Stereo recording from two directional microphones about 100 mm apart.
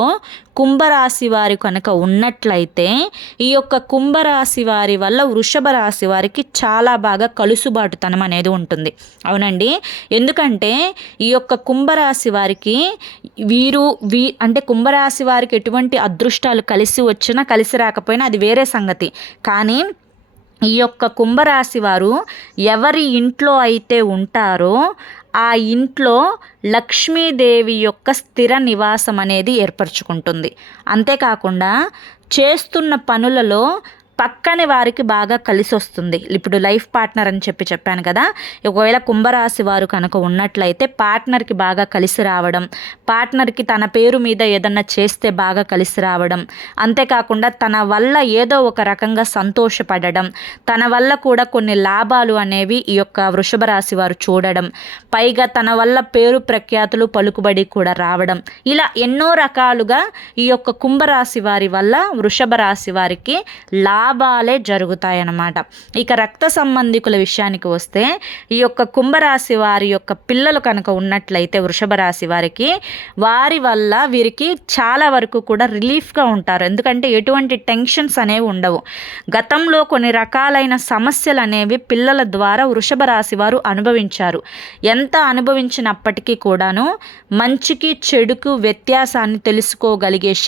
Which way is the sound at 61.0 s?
35° right (ahead or behind).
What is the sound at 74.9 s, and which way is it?
Speech, 15° right (ahead or behind).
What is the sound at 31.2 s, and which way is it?
A woman's voice, 45° right (ahead or behind).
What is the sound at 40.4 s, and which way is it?
A woman's voice, 50° right (ahead or behind).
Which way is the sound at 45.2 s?
40° right (ahead or behind).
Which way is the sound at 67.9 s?
25° right (ahead or behind).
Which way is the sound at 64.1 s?
45° right (ahead or behind).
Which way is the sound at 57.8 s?
35° right (ahead or behind).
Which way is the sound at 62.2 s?
10° right (ahead or behind).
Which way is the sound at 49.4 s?
35° right (ahead or behind).